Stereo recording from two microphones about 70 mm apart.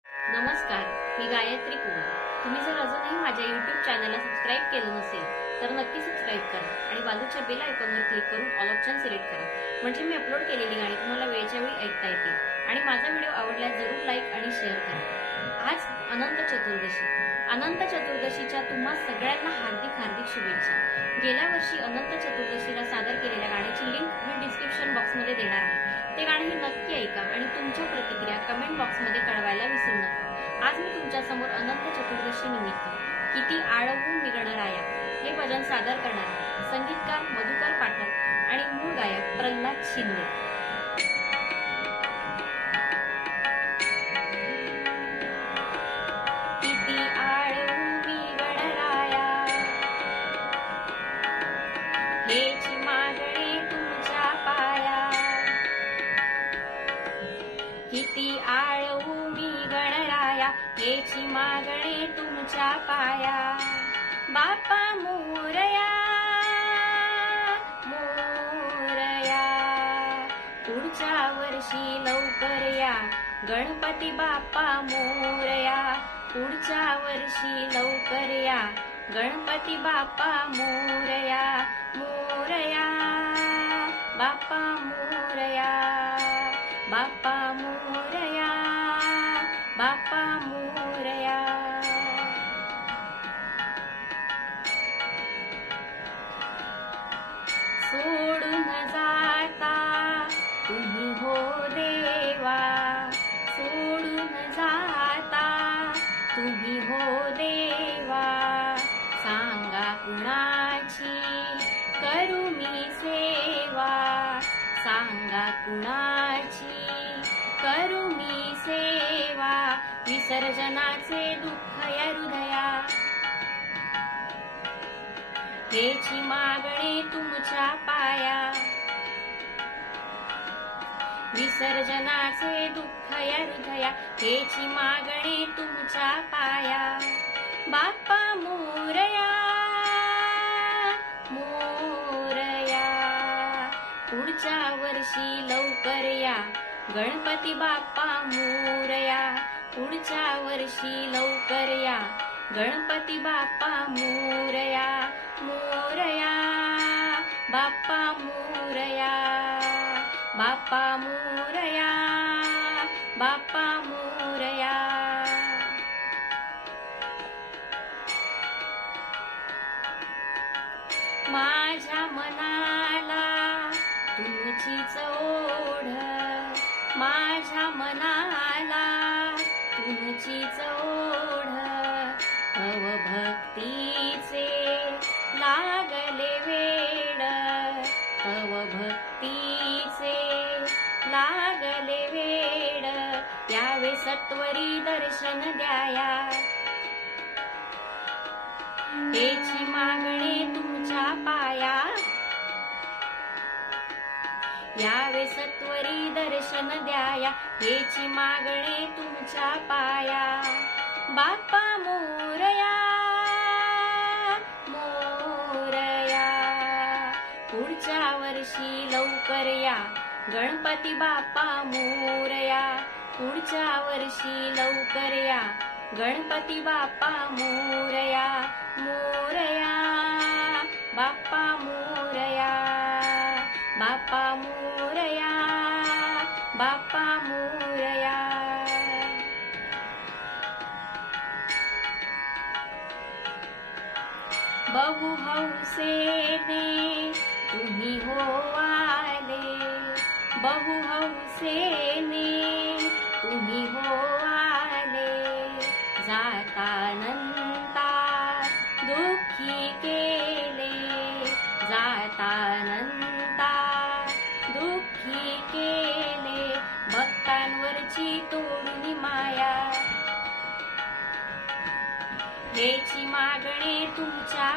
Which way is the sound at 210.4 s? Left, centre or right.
Left.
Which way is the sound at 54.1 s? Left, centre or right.
Centre.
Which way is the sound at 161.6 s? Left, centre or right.
Centre.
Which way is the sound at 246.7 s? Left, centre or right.
Left.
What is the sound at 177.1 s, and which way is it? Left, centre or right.
Music, centre.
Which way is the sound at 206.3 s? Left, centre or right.
Left.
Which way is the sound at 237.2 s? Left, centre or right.
Left.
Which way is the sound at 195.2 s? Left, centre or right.
Left.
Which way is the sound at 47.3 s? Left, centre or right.
Centre.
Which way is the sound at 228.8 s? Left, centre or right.
Left.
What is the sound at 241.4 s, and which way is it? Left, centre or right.
Music, left.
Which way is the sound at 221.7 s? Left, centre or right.
Left.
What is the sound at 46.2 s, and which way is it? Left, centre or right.
Music, centre.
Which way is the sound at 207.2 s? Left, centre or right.
Left.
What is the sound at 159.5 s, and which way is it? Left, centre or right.
Music, left.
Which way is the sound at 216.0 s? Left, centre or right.
Left.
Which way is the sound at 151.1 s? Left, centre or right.
Left.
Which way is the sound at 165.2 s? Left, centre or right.
Left.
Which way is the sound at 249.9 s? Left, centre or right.
Left.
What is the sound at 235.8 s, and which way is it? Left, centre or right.
Music, left.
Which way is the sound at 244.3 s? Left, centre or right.
Left.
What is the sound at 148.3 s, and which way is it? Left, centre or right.
Music, left.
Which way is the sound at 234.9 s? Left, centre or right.
Centre.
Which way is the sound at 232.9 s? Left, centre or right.
Left.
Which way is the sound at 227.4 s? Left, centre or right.
Left.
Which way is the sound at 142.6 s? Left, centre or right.
Left.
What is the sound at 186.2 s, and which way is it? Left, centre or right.
Music, left.